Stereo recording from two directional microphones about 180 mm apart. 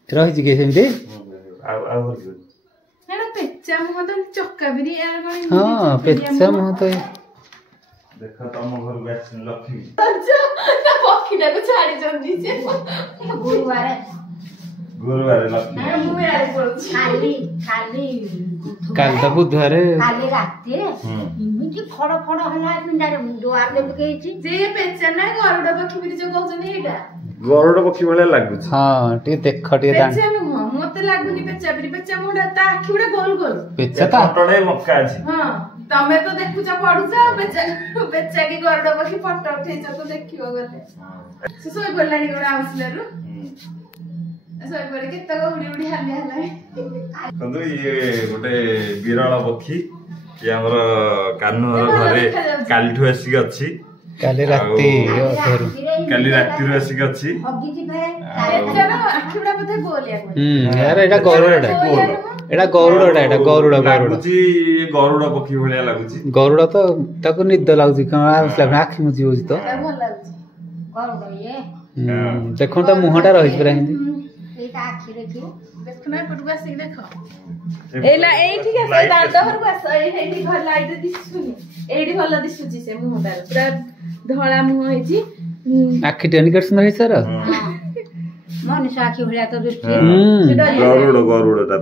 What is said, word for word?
ରଖିଛି କି ସେମିତି ହଁ ପେଚା ମୁହଁ ତ ଦେଖ ତମ ଘରକୁ ଆସିନି ଲକ୍ଷ୍ମୀ ପକ୍ଷୀଟାକୁ ଛାଡ଼ିଛନ୍ତି ଯେ ଗୁରୁବାର ଗୁରୁବାର ଲକ୍ଷ୍ମୀ ମୁଁ ଆଜି ପଳୁଛି ଖାଲି ଖାଲି କାଲି ତ ବୁଧବାର କାଲି ରାତିରେ ଏମିତି ଫଡ଼ ଫଡ଼ ହେଲା ପିଣ୍ଡାରେ ଦୁଆରରେ ପକେଇଛି ଯେ ପେଚା ନା ଗରୁଡ ପକ୍ଷୀ ବୋଲି ଯୋଉ କହୁଛନ୍ତି ଏଇଟା ଗରୁଡ ପକ୍ଷୀ ଭଳିଆ ଲାଗୁଛି ହଁ ଟିକେ ଦେଖ ଟିକେ ପେଚା ନୁହଁ ମତେ ଲାଗୁନି ପେଚା ପରି ପେଚା ମୁଣ୍ଡ ତା ଆଖି ଗୁଡା ଗୋଲ ଗୋଲ ପେଚା ତ ଫଟୋରେ ମକ୍କା ଅଛି ହଁ ତମେ ତ ଦେଖୁଛ ପଢୁଛ ପେଚା ପେଚା କି ଗରୁଡ ପକ୍ଷୀ ଫଟୋ ଉଠେଇଛ ତ ଦେଖିବ ଗଲେ ସେ ଶୋଇ ପଡିଲାଣି ଗୋଟେ ଆଉସିଲାରୁ ଶୋଇ ପଡି କେତେକ ଉଡି ଉଡି ହାଲିଆ ହେଲାଣି କିନ୍ତୁ ଇଏ ଗୋଟେ ବିରଳ ପକ୍ଷୀ ଇଏ ଆମର କାହ୍ନୁର ଘରେ କାଲିଠୁ ଆସିକି ଅଛି କାଲି ରାତି କାଲି ରାତିରୁ ଆସିକି ଅଛି ଗରୁଡ ପକ୍ଷୀ ଭଳିଆ ଲାଗୁଛି ଗରୁଡ ତ ତାକୁ ନିଦ ଲାଗୁଛି ଆଖି ମୁଜି ହଉଛି ତ ଦେଖ ତା ମୁହଁ ଟା ରହିଛି ପୁରା ଏମିତି ଏଇଠି ଭଲ ଦିଶୁଛି ସେ ମୁହଁଟା ପୁରା ଧଳା ମୁହଁ ହେଇଛି ଆଖି ଟେନି କେତେ ସୁନ୍ଦର ହେଇଛି ସାର ମଣିଷ ଆଖି ଭଳିଆ ତ ଦୃଷ୍ଟି ଗରୁଡ ଗରୁଡ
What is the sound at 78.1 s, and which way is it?
A woman's voice, 65° left (ahead or behind).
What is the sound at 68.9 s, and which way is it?
A man's voice, 10° left (ahead or behind).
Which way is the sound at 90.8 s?
10° left (ahead or behind).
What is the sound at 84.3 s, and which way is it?
Speech, 60° right (ahead or behind).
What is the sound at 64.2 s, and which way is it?
Speech, 15° right (ahead or behind).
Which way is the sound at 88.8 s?
50° left (ahead or behind).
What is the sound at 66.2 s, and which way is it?
Speech, centre (ahead or behind).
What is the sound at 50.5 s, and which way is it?
Speech, 5° right (ahead or behind).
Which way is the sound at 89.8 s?
25° left (ahead or behind).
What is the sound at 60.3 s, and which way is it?
A man's voice, centre (ahead or behind).